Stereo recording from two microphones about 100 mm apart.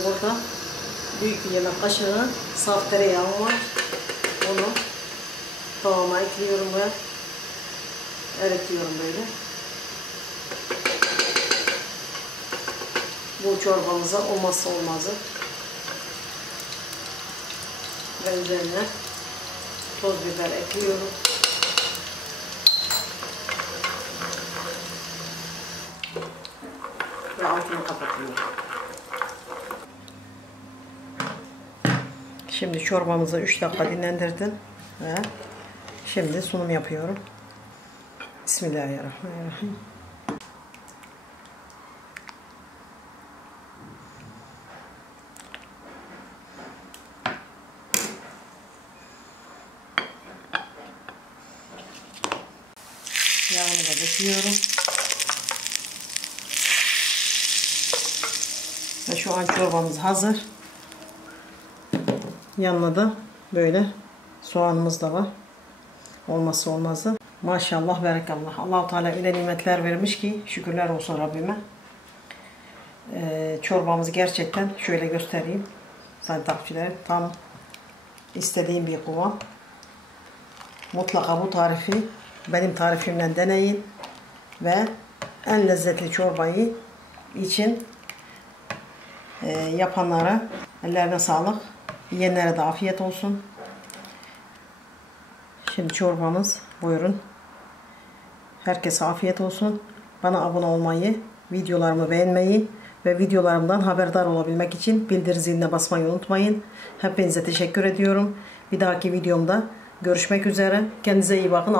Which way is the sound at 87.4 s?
20° left (ahead or behind).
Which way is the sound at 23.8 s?
Centre (ahead or behind).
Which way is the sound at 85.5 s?
35° left (ahead or behind).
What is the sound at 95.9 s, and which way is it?
Speech, 25° left (ahead or behind).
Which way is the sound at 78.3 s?
40° left (ahead or behind).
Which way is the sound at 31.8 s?
20° right (ahead or behind).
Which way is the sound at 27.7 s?
Centre (ahead or behind).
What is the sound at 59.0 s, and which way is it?
Speech, 5° left (ahead or behind).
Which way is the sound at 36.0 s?
25° left (ahead or behind).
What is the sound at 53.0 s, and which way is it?
Frying, centre (ahead or behind).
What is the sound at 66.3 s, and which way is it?
Speech, 35° left (ahead or behind).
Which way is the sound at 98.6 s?
30° left (ahead or behind).